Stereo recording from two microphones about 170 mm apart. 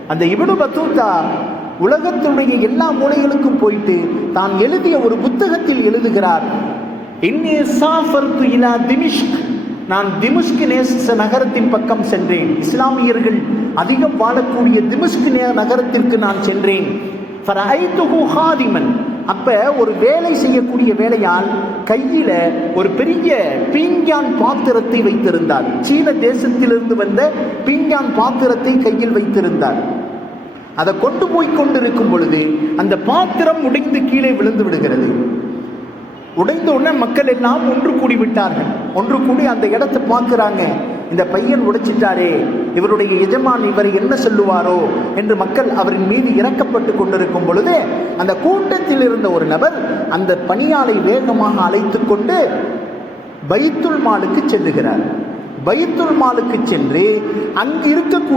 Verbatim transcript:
அந்த இப்னு பத்தூத்தா உலகத்தினுடைய எல்லா மூலைகளுக்கும் போயிட்டு தான் எழுதிய ஒரு புத்தகத்தில் எழுதுகிறார், இன்னி சாஃபர்து இலா திமிஷ்க், நான் திமிஷ்க் நகரத்தின் பக்கம் சென்றேன், இஸ்லாமியர்கள் அதிகம் வாழக்கூடிய திமிஷ்க் நகரத்திற்கு நான் சென்றேன். ஃபரஐதுஹு ஹாதிமன், அப்ப ஒரு வேலை செய்யக்கூடிய வேலையால் கையில ஒரு பெரிய பீங்கான் பாத்திரத்தை வைத்திருந்தார். சீன தேசத்திலிருந்து வந்த பீங்கான் பாத்திரத்தை கையில் வைத்திருந்தார். அதை கொண்டு போய் கொண்டிருக்கும் பொழுது அந்த பாத்திரம் உடைந்து கீழே விழுந்து விடுகிறது. உடைந்த உடனே மக்கள் எல்லாம் ஒன்று கூடி விட்டார்கள். ஒன்று கூடி அந்த இடத்தை பார்க்கிறாங்க. இந்த பையன் உடைச்சிட்டாரே, இவருடைய எஜமான் இவரை என்ன சொல்லுவாரோ என்று மக்கள் அவரின் மீது இறக்கப்பட்டு கொண்டிருக்கும் பொழுது அந்த கூட்டத்தில் இருந்த ஒரு நபர் அந்த பணியாளை வேகமாக அழைத்து கொண்டு பைத்துல் மாலுக்கு செல்லுகிறார். பைத்துல் மாலுக்கு சென்று அங்கு இருக்கக்கூடிய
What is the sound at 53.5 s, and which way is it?
A man's voice, 20° left (ahead or behind).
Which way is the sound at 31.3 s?
20° left (ahead or behind).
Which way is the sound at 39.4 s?
15° left (ahead or behind).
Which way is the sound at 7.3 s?
5° left (ahead or behind).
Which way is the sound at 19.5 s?
20° left (ahead or behind).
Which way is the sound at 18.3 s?
15° left (ahead or behind).